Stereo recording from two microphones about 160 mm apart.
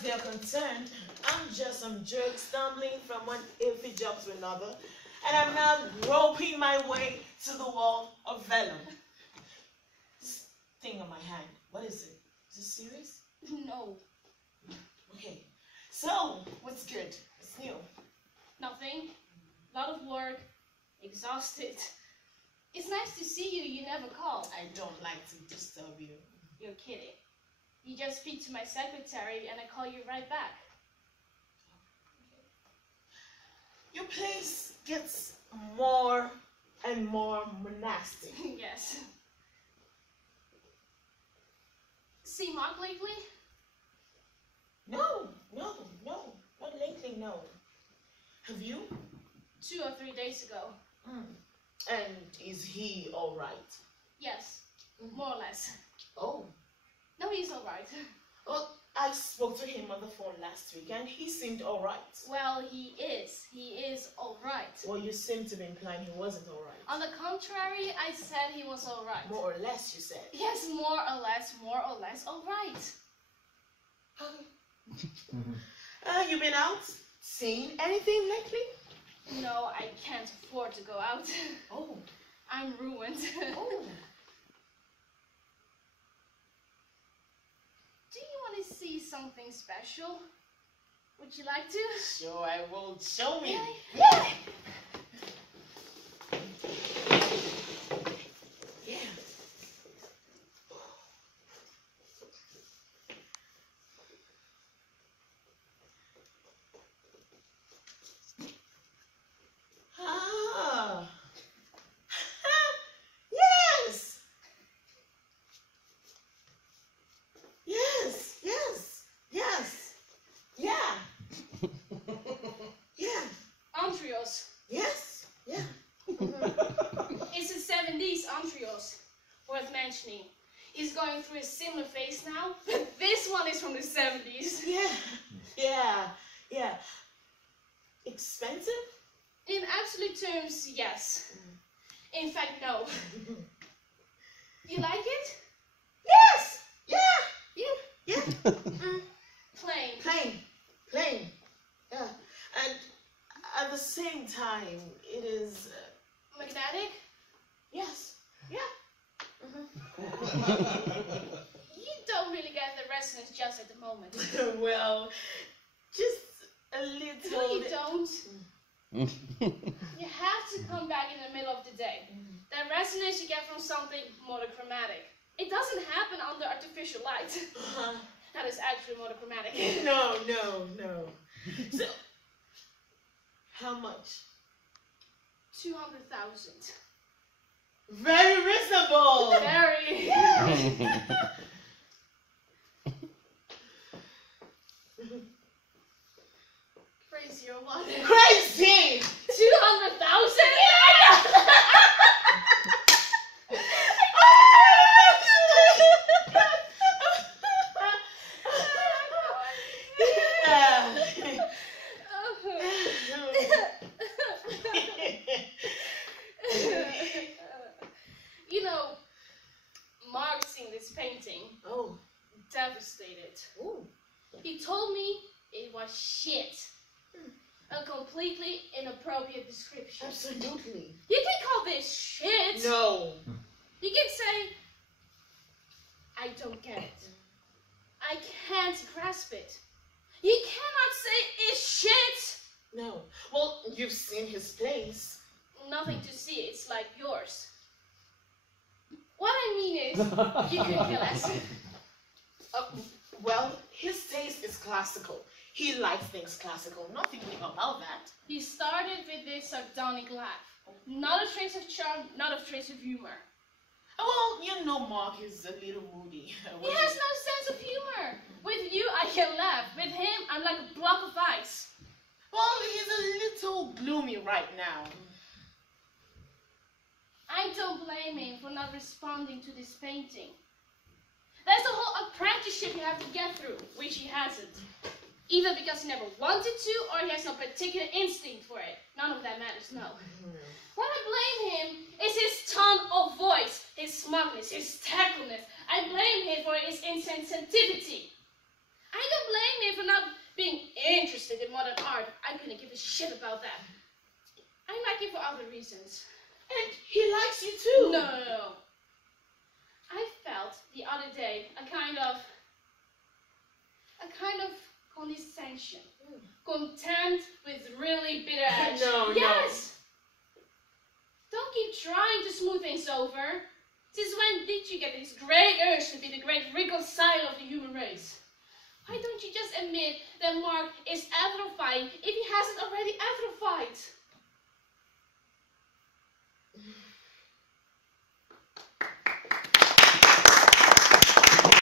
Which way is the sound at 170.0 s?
10° right (ahead or behind).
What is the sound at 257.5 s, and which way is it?
A woman's voice, centre (ahead or behind).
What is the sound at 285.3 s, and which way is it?
A child's voice, centre (ahead or behind).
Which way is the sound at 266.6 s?
10° right (ahead or behind).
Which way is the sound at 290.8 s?
Centre (ahead or behind).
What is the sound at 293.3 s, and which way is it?
A child's voice, centre (ahead or behind).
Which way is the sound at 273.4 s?
5° right (ahead or behind).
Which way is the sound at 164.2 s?
5° right (ahead or behind).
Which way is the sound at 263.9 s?
Centre (ahead or behind).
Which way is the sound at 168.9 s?
50° right (ahead or behind).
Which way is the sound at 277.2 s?
10° right (ahead or behind).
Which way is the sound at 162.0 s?
10° right (ahead or behind).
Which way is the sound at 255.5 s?
Centre (ahead or behind).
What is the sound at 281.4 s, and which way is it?
A child's voice, 10° right (ahead or behind).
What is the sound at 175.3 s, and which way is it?
A woman's voice, 10° right (ahead or behind).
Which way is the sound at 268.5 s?
10° right (ahead or behind).